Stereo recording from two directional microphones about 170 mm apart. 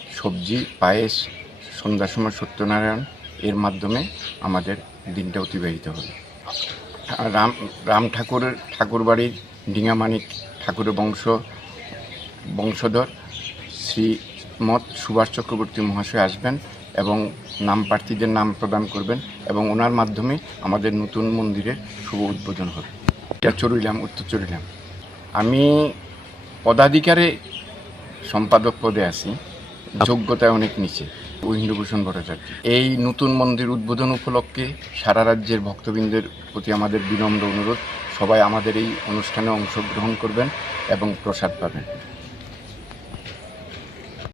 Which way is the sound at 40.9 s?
5° right (ahead or behind).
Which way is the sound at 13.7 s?
30° right (ahead or behind).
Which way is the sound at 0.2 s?
5° right (ahead or behind).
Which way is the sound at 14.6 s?
5° right (ahead or behind).